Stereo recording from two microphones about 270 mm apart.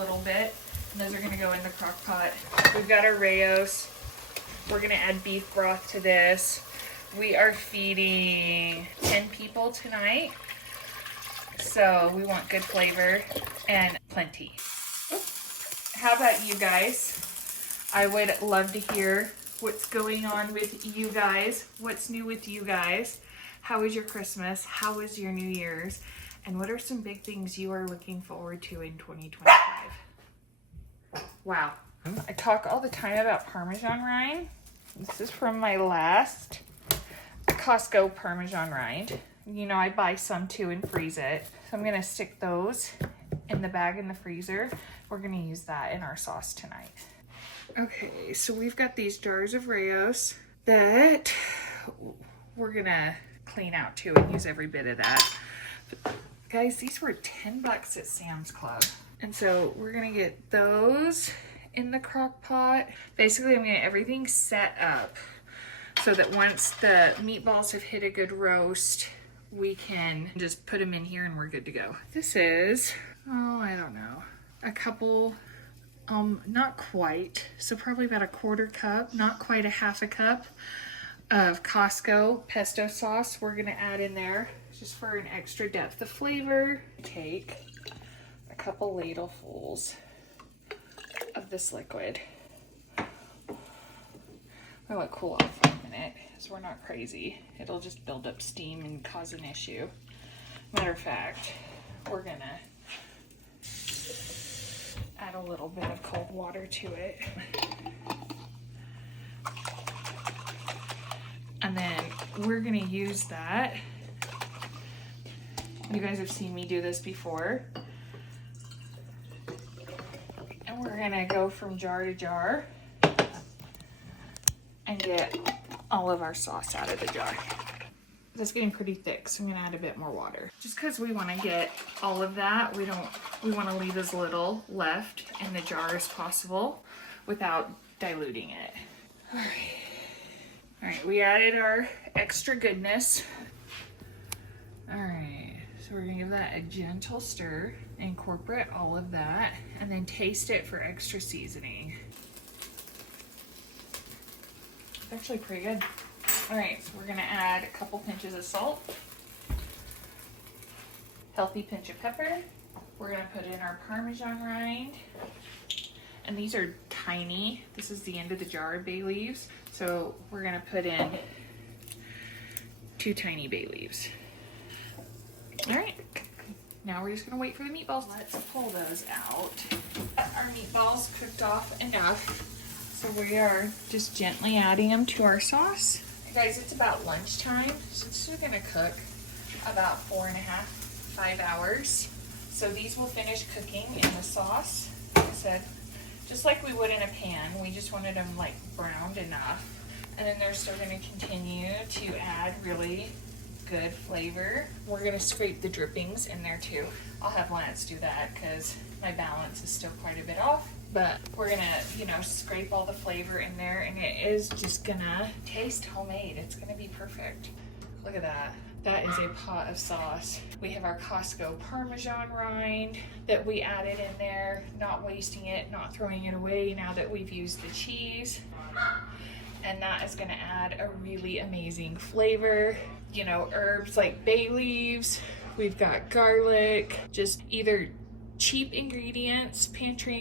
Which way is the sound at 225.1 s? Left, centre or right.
Left.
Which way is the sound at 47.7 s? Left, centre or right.
Right.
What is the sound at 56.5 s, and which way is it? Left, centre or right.
Speech, right.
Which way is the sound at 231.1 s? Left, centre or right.
Left.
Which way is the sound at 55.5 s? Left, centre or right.
Right.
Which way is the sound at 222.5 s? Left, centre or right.
Left.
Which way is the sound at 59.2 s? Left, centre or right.
Right.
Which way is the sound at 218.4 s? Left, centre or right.
Left.